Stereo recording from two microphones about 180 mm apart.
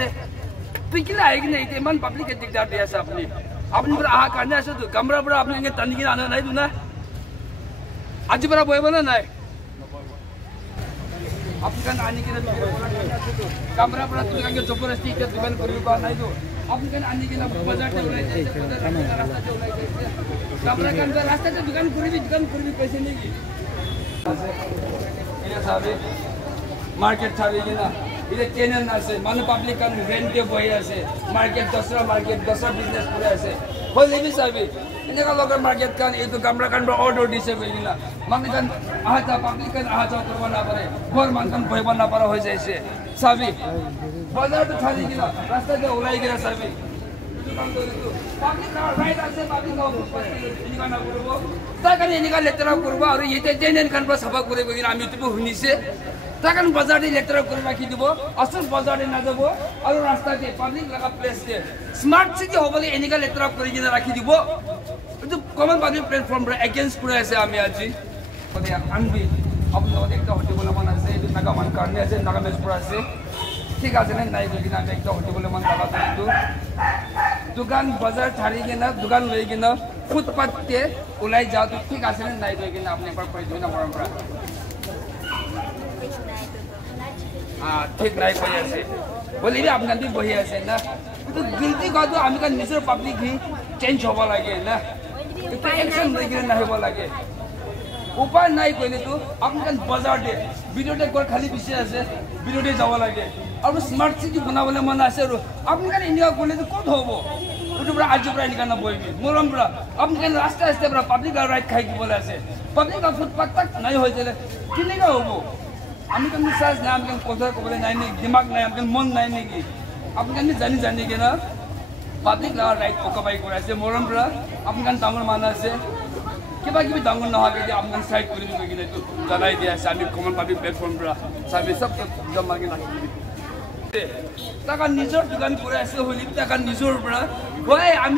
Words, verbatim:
तुई किला आएगी नहीं तेमन पब्लिक के दिक्कत दिया सब अपनी अपनी पर आहा करने ऐसे तो कमरा पर अपने इंगे तंग की आना नहीं दूना आज पर बोए बना नहीं अपनी kan ani kita kamera pernah tuh kan जबरदस्ती के दुकान पर भी नहीं दो अपनी kan ani kita बाजार चल रहे थे रास्ता चल रहे थे kamera kan रास्ता से दुकान पर भी दुकान पर भी पैसे नहीं की ये साहब मार्केट था भी ना इधर चैनल ना से मानो पब्लिक का रेंट के बोया से मार्केट दूसरा मार्केट दूसरा बिजनेस पूरा से बोले भी साहब इन्हें का लोकल मार्केट का ये तो कैमरा kan ऑर्डर दिसे कोई ना माने kan आहा पब्लिक kan आहा जाओ करवाना पड़े गवर्नमेंट kan भय बनना पड़ा हो जाए से साहब बाजार तो खाली किला रास्ता जो उलाई गिरा साहब पब्लिक का राइट से पब्लिक का इनका ना करो ताकि इनका लेटरा करबा और ये ते चैनल kan पर सभा करे बगिन आमी तो हुनी से ताकन बाजार दे लेटरा करबा की दिबो असल बाजार दे ना देबो और रास्ता के पब्लिक लगा प्लेस दे स्मार्ट सिटी होबले इनका लेटरा करी किना राखी दिबो तो कॉमन पब्लिक प्लेटफॉर्म पर अगेंस्ट पूरा ऐसे आमी आज पदे अनबी अब नो देखता होते बोला मन से नगा मन करने से नगा मेस पूरा से ठीक আছে না নাই কই কিনা দেখতা হতে বলে মন দাবা তো दुकान बाजार छाड़ी के ना दुकान ले के ना फुटपाथ के उलाई जाओ तो ठीक আছে না নাই কই কিনা আপনি একবার কই দিও না পরম্পরা हां ठीक নাই কই আছে বলি আপনার দি বহি আছে না তো গিলতি কত আমি का निजर पब्लिक ही चेंज होबा लागे ना तो एक्शन लेके ना होबा लागे उपाय নাই কইলে তো আপনার बाजार दे वीडियो टे कर खाली बिसे আছে वीडियो दे जावा लागे अब स्मार्ट सिटी बनाबले मन আছে र আপনার इंडिया कोले तो कत होबो उठु पुरा आज पुरा निकाना बोइबे मोरम पुरा আপনার रास्ता रास्ते पुरा पब्लिक का राइट खाइ की बोले আছে पब्लिक का फुटपाथ तक नहीं होय चले किनेगा होबो আমি কেন বিশ্বাস না আমি কেন কথা কবলে নাই নি दिमाग নাই আমি কেন মন নাই নি কি আপনি কেন জানি জানি के ना पब्लिक का राइट ओकाबाई করে আছে মোরম পুরা আপনি কেন ডাঙর মান আছে কিবা কিবি ডাঙর না হয় যে আপনি সাইড করে দিবে কি তো জানাই দিয়া আছে আমি কমন পাবলিক প্ল্যাটফর্ম পুরা সার্ভিস সব জমা के রাখি টাকা নিজর দোকান করে আছে হলি টাকা নিজর পুরা হয় আমি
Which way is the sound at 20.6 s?
70° right (ahead or behind).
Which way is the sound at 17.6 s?
70° right (ahead or behind).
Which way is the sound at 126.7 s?
5° left (ahead or behind).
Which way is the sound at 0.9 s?
10° left (ahead or behind).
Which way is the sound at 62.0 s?
Centre (ahead or behind).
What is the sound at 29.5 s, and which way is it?
A man's voice, 35° left (ahead or behind).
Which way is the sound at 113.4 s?
5° left (ahead or behind).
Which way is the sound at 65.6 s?
Centre (ahead or behind).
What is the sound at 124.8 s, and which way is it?
A man's voice, 10° left (ahead or behind).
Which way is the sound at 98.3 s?
5° left (ahead or behind).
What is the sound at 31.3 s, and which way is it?
A man's voice, 40° left (ahead or behind).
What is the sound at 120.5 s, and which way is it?
A man's voice, centre (ahead or behind).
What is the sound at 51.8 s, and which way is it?
A man's voice, centre (ahead or behind).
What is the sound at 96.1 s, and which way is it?
Speech, 10° left (ahead or behind).